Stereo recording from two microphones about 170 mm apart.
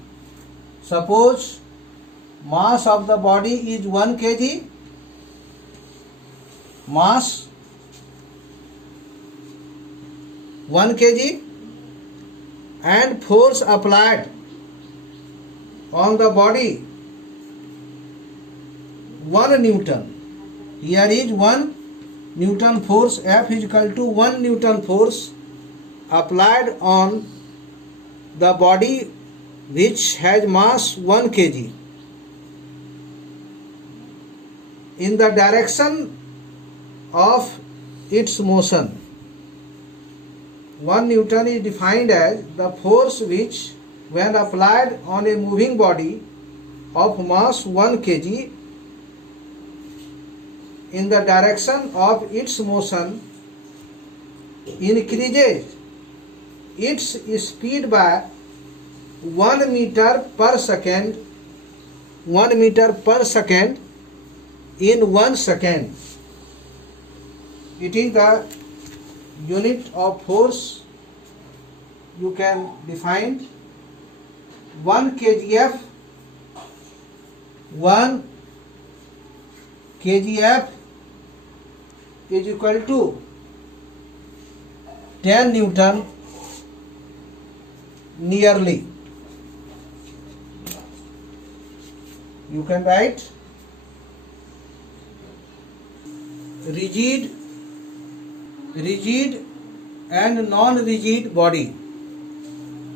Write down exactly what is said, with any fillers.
Suppose mass of the body is one kilogram, mass one kilogram and force applied on the body one Newton. Here is one Newton force, F is equal to one Newton force applied on the body which has mass one kilogram. In the direction of its motion, one Newton is defined as the force which, when applied on a moving body of mass one kilogram in the direction of its motion, increases its speed by one meter per second, one meter per second in one second. It is the unit of force you can define. one kilogram, one kilogram is equal to ten Newton nearly. You can write rigid, rigid and non-rigid body.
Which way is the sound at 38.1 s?
65° left (ahead or behind).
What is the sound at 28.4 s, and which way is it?
Speech, 70° left (ahead or behind).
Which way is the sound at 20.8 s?
65° left (ahead or behind).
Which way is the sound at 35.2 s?
75° left (ahead or behind).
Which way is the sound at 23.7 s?
65° left (ahead or behind).